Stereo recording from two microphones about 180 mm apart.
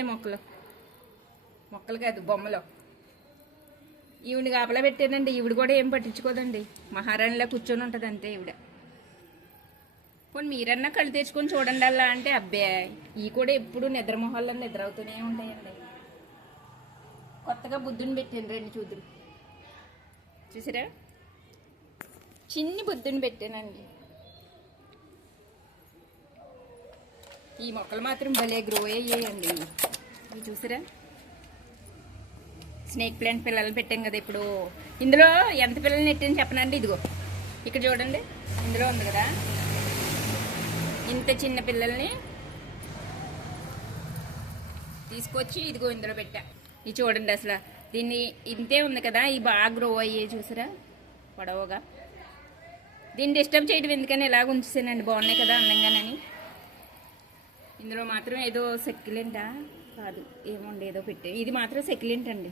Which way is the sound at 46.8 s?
50° right (ahead or behind).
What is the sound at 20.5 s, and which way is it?
A woman's voice, 55° right (ahead or behind).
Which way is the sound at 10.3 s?
45° right (ahead or behind).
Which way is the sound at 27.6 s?
70° right (ahead or behind).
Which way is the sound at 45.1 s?
50° right (ahead or behind).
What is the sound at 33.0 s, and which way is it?
A woman's voice, 45° right (ahead or behind).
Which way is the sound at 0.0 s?
65° right (ahead or behind).